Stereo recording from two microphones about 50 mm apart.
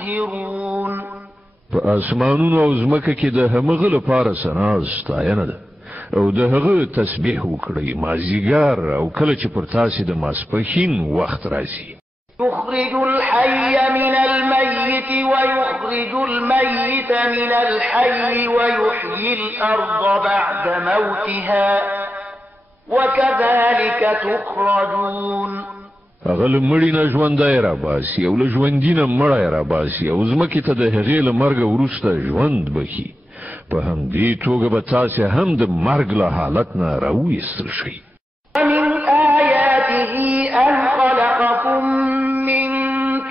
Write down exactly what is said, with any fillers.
په اسمانونو او زمکه کې د همغه لپاره ثنا ستاینه ده او د هغه تسبیح وکړئ مازیګر او کله چې پر تاسو د ماسپښین وخت راځي يخرج الحي من الميت ويخرج الميت من الحي ويحيي الأرض بعد موتها وكذلك تخرجون اغل مړی نه ژوندای را باسي او له ژوندۍ نه مړی را باسي او زمکې ته د هغې له مرګ وروسته ژوند بخي په همدې توګه به تاسې هم د مرګ له حالت نه راویستل شئ ومن آیاته أن خلقكم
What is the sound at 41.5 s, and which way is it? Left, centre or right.
Music, right.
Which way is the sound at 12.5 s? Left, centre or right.
Right.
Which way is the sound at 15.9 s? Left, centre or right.
Right.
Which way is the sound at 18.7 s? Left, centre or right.
Centre.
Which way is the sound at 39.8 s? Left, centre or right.
Right.